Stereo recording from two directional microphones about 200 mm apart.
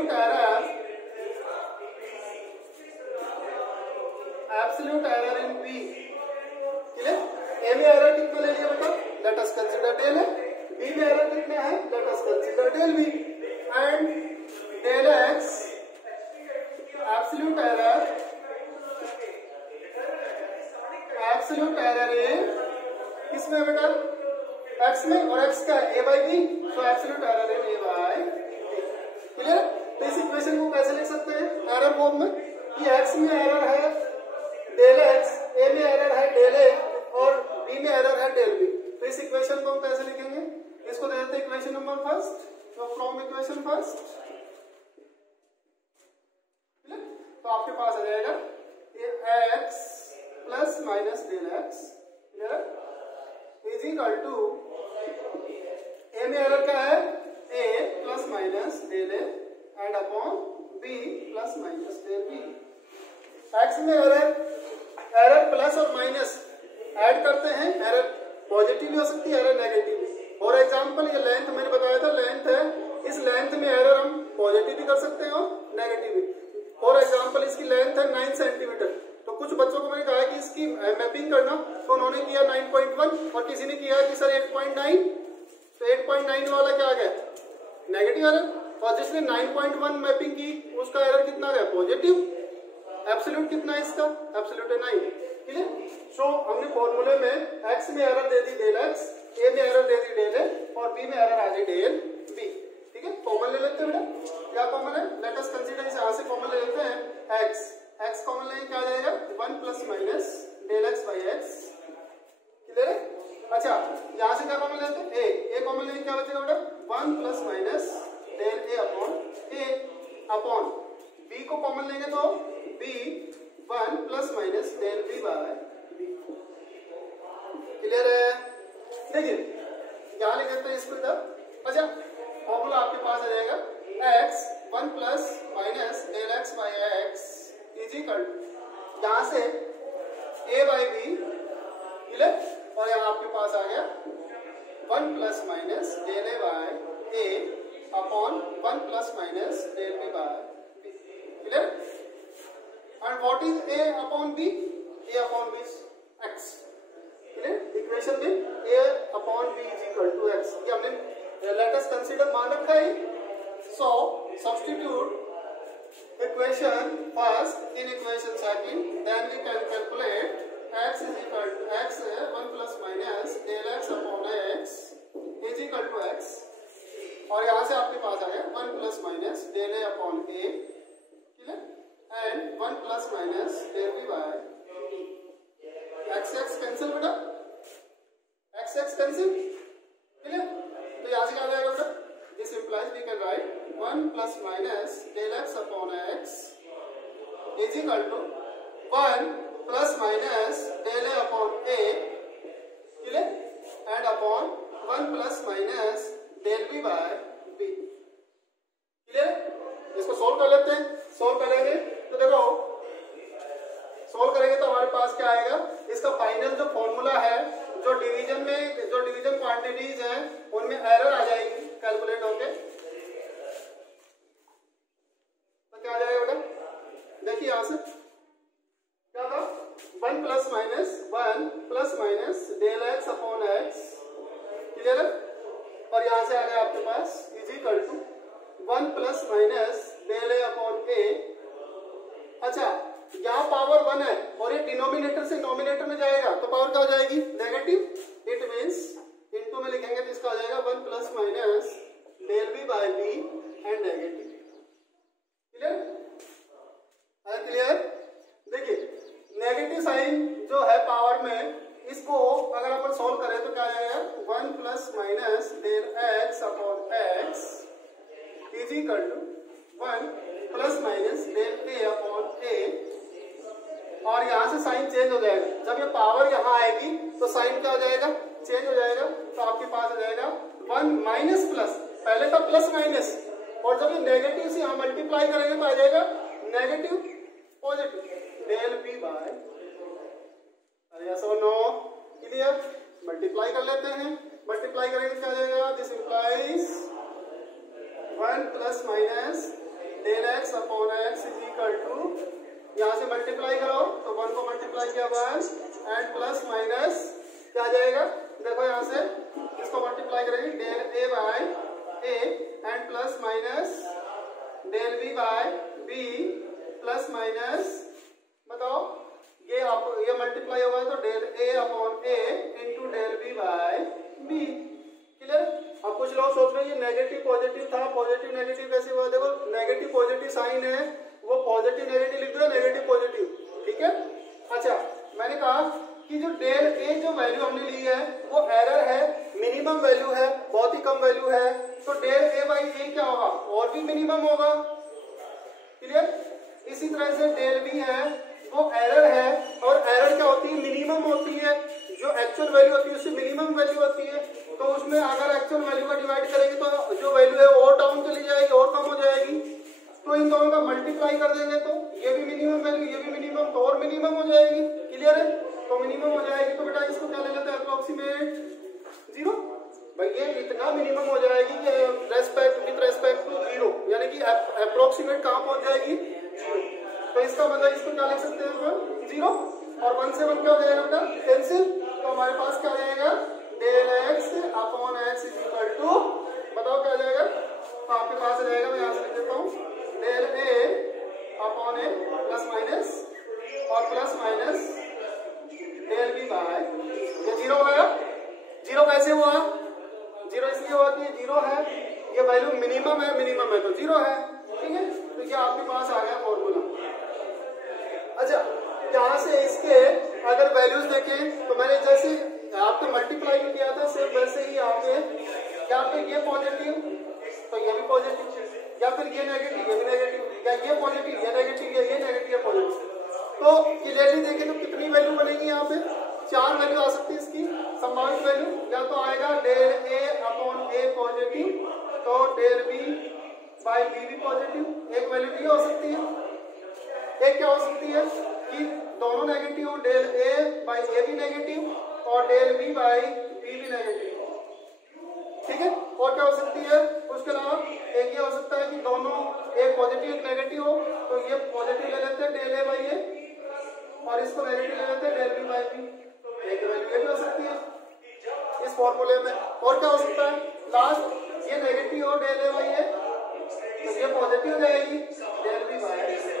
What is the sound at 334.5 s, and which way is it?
A woman's voice, 10° right (ahead or behind).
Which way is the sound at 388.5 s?
Centre (ahead or behind).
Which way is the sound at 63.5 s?
10° right (ahead or behind).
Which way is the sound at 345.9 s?
10° right (ahead or behind).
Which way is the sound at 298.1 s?
15° right (ahead or behind).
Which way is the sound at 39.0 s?
15° right (ahead or behind).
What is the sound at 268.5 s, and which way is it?
A woman's voice, 10° right (ahead or behind).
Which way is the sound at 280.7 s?
Centre (ahead or behind).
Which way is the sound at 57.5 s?
10° left (ahead or behind).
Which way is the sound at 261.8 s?
10° right (ahead or behind).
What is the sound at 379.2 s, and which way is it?
A man's voice, 10° right (ahead or behind).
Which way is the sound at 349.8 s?
10° right (ahead or behind).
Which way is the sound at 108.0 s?
10° right (ahead or behind).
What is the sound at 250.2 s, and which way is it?
A man's voice, 5° left (ahead or behind).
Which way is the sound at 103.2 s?
10° right (ahead or behind).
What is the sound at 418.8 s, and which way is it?
A man's voice, 10° right (ahead or behind).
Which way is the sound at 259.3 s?
10° right (ahead or behind).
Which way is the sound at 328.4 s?
15° right (ahead or behind).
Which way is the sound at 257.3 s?
15° right (ahead or behind).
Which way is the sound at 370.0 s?
10° right (ahead or behind).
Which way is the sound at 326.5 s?
10° right (ahead or behind).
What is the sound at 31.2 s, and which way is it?
A woman's voice, 20° right (ahead or behind).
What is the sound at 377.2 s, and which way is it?
A man's voice, 10° right (ahead or behind).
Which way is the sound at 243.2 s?
Centre (ahead or behind).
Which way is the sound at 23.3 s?
10° right (ahead or behind).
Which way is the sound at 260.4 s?
Centre (ahead or behind).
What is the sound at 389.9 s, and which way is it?
A man's voice, 10° right (ahead or behind).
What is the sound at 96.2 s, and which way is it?
A woman's voice, 10° right (ahead or behind).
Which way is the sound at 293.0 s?
20° right (ahead or behind).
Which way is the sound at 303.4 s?
5° right (ahead or behind).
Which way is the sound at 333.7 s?
10° right (ahead or behind).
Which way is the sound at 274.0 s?
5° right (ahead or behind).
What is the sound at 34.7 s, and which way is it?
A woman's voice, 15° right (ahead or behind).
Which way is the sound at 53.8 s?
10° right (ahead or behind).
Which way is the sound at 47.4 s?
15° right (ahead or behind).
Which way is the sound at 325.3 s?
10° right (ahead or behind).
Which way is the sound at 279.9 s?
Centre (ahead or behind).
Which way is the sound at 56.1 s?
10° right (ahead or behind).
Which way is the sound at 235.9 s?
Centre (ahead or behind).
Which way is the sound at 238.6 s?
5° left (ahead or behind).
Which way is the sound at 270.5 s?
10° right (ahead or behind).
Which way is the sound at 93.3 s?
5° right (ahead or behind).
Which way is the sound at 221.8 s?
5° left (ahead or behind).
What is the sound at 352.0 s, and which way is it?
Speech, 10° right (ahead or behind).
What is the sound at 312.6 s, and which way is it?
A man's voice, 5° right (ahead or behind).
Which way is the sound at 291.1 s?
10° right (ahead or behind).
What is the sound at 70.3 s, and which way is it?
A man's voice, 10° right (ahead or behind).